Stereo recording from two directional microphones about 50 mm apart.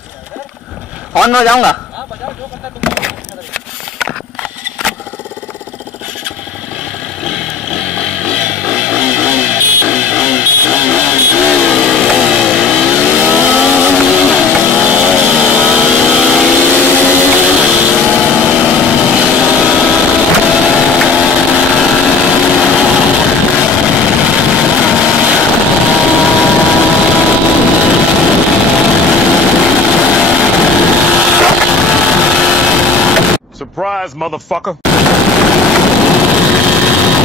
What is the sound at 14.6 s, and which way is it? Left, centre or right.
Vehicle, right.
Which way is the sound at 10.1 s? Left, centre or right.
Centre.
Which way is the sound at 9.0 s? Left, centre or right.
Centre.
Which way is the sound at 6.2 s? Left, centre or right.
Centre.